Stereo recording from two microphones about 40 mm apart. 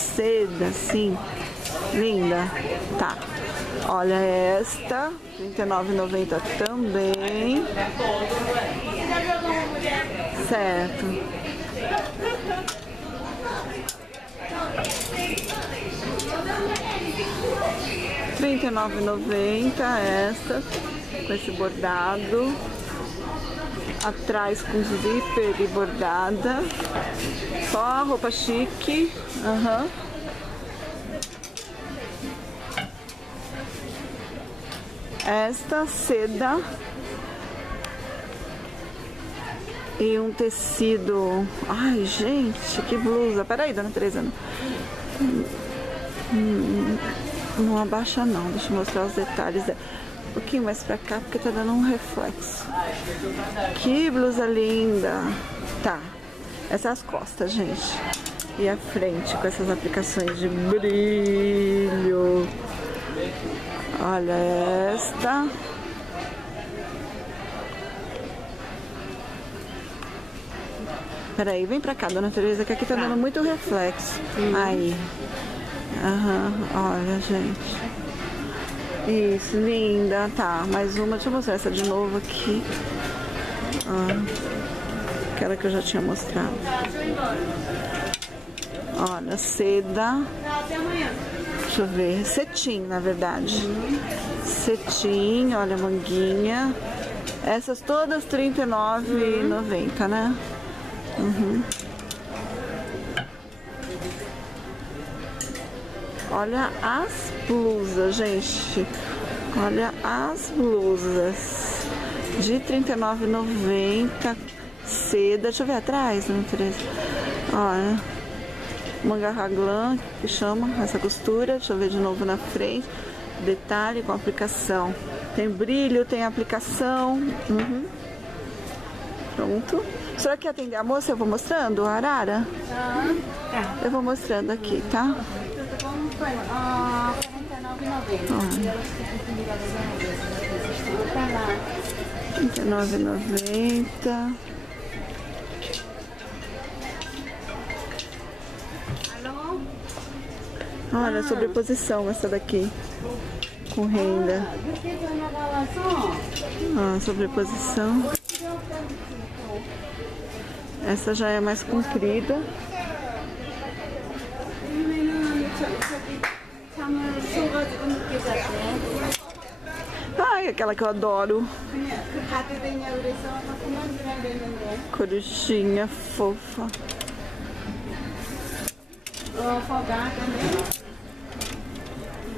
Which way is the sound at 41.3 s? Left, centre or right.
Centre.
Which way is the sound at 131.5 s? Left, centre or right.
Right.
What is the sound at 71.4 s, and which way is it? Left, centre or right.
Speech, right.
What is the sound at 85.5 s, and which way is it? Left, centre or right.
Speech, centre.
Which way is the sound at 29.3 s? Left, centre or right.
Centre.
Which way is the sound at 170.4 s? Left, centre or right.
Right.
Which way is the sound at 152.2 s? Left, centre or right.
Right.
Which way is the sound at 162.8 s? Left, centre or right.
Centre.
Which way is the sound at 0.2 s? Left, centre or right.
Centre.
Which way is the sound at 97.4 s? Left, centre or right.
Centre.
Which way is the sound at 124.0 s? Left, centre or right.
Centre.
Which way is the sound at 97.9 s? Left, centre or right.
Right.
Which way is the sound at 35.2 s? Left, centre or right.
Centre.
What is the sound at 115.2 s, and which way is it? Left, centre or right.
A woman's voice, right.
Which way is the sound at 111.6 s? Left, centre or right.
Centre.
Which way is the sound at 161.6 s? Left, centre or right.
Centre.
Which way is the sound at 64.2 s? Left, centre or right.
Centre.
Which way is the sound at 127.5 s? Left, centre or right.
Centre.